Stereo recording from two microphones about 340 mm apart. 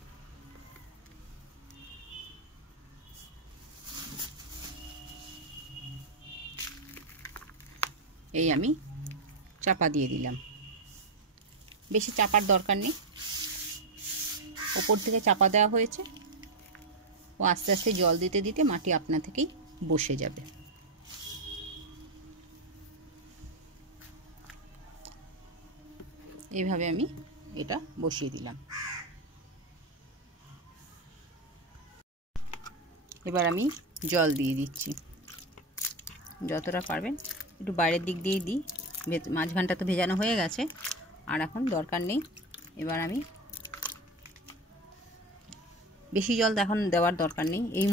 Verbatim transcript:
এই আমি চাপা দিয়ে দিলাম, বেশি চাপার দরকার নেই, ওপর থেকে চাপা দেওয়া হয়েছে, ও আস্তে আস্তে জল দিতে দিতে মাটি আপনা থেকেই বসে যাবে। এইভাবে আমি এটা বসিয়ে দিলাম। এবার আমি জল দিয়ে দিচ্ছি, যতটা পারবেন একটু বাইরের দিক দিয়েই দিই, মাঝখানটা তো ভেজানো হয়ে গেছে, আর এখন দরকার নেই। এবার আমি বেশি জল এখন দেওয়ার দরকার নেই, এই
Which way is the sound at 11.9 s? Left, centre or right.
Right.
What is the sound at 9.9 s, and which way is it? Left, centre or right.
Speech, right.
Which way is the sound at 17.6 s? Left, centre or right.
Right.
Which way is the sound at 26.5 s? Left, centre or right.
Right.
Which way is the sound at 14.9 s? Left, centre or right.
Right.